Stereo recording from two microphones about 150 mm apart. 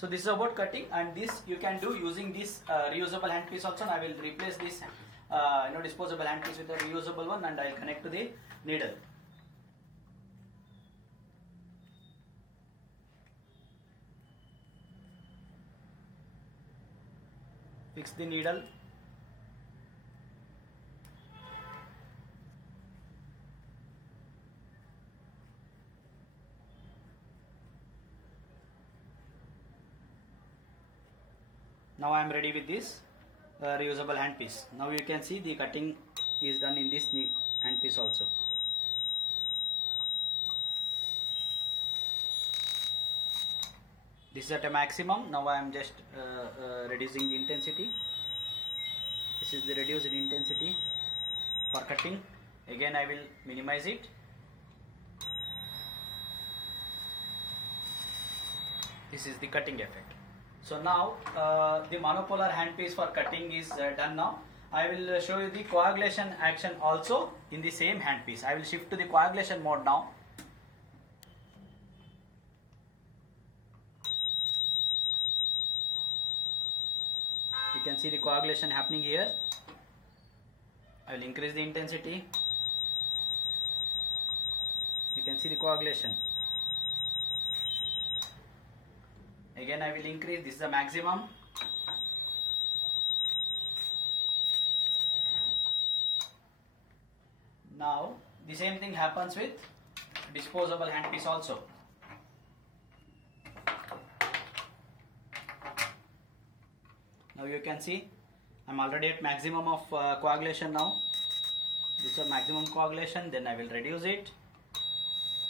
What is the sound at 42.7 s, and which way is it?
Buzzer, centre (ahead or behind).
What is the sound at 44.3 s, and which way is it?
Speech, 35° right (ahead or behind).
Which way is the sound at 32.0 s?
40° right (ahead or behind).